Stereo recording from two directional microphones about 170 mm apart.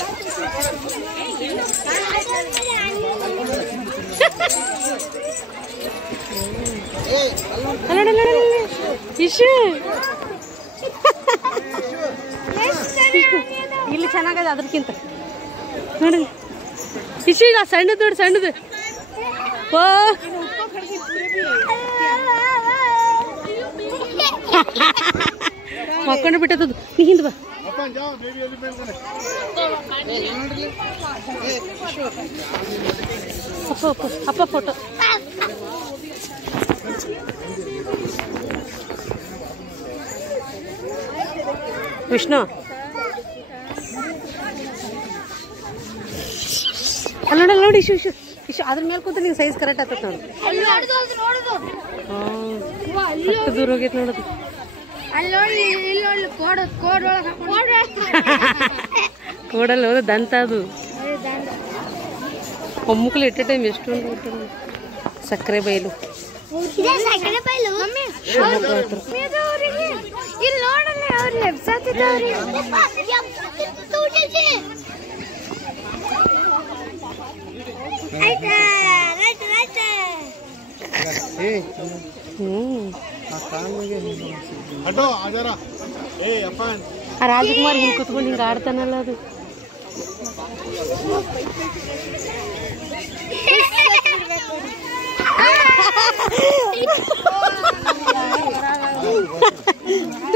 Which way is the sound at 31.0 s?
45° right (ahead or behind).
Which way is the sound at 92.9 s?
50° right (ahead or behind).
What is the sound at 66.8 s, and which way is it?
Speech, 40° right (ahead or behind).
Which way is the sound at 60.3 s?
5° right (ahead or behind).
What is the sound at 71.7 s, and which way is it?
Speech, 20° right (ahead or behind).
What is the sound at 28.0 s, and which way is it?
A man's voice, 25° left (ahead or behind).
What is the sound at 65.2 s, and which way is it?
Speech, 5° left (ahead or behind).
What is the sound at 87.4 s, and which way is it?
Speech, 45° right (ahead or behind).